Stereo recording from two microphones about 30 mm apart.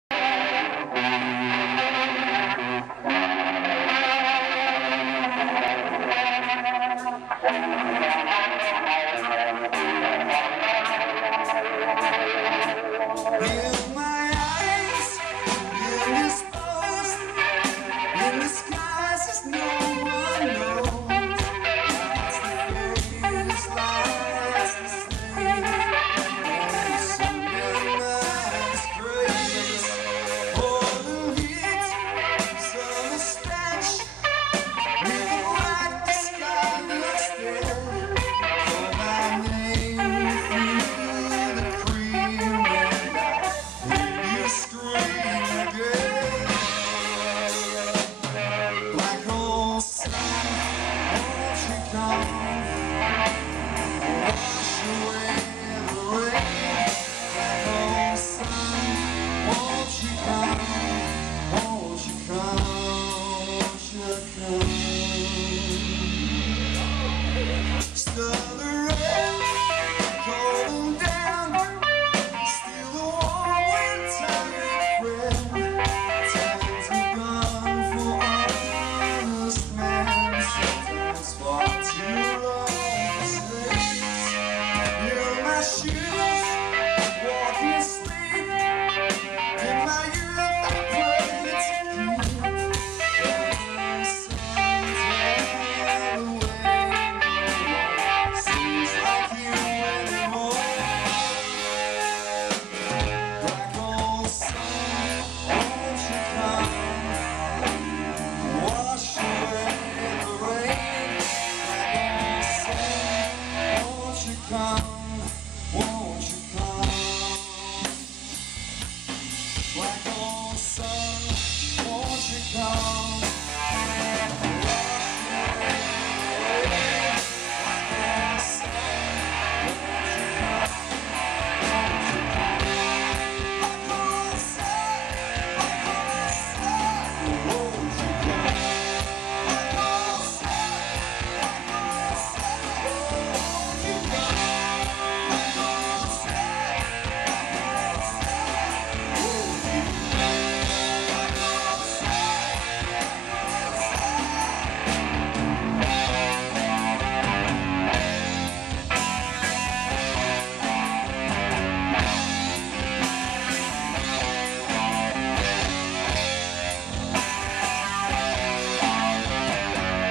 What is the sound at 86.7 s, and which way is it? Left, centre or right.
Music, right.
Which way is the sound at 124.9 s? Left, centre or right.
Right.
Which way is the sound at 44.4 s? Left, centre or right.
Right.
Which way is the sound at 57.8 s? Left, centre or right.
Right.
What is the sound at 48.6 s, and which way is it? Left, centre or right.
Music, right.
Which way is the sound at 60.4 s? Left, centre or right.
Right.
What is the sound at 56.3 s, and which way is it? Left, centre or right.
Music, right.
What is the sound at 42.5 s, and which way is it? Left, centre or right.
Music, right.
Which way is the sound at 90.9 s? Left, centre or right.
Right.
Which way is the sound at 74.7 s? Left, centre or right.
Right.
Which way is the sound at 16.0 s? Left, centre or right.
Right.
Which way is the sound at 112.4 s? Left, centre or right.
Right.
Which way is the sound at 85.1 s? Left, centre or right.
Right.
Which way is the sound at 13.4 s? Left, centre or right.
Right.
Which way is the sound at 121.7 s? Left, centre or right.
Centre.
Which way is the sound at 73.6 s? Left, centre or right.
Right.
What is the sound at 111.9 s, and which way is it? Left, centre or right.
Music, centre.